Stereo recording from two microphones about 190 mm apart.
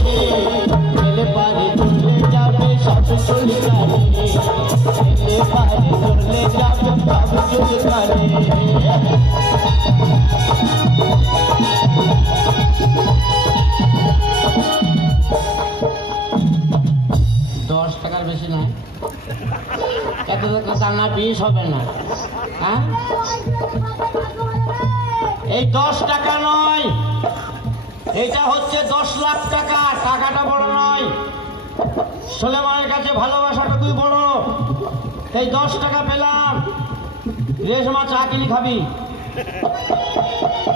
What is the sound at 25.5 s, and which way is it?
Speech, 20° right (ahead or behind).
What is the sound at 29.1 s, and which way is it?
Speech, 25° right (ahead or behind).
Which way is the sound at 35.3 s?
25° right (ahead or behind).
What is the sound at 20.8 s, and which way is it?
Speech, 25° right (ahead or behind).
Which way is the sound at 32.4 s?
25° right (ahead or behind).